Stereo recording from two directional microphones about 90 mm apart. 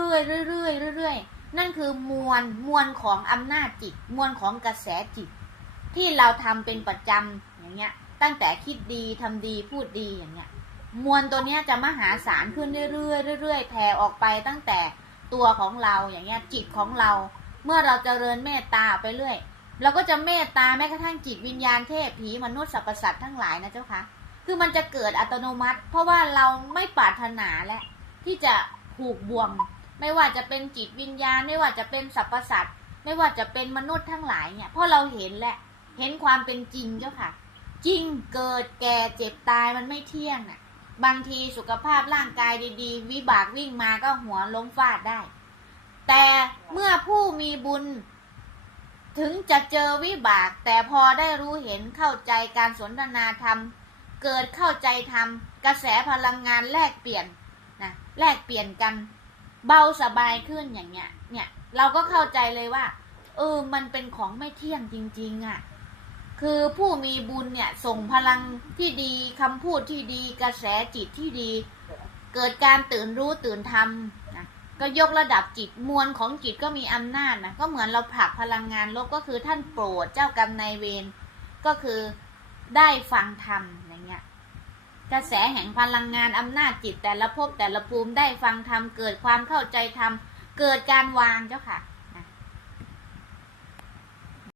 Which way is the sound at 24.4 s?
65° right (ahead or behind).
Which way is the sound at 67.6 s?
60° right (ahead or behind).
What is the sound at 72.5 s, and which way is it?
A woman's voice, 65° right (ahead or behind).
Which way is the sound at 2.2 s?
45° right (ahead or behind).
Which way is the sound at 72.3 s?
50° right (ahead or behind).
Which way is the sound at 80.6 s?
70° right (ahead or behind).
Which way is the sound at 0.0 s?
50° right (ahead or behind).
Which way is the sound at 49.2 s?
65° right (ahead or behind).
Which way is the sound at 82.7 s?
70° right (ahead or behind).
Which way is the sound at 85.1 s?
55° right (ahead or behind).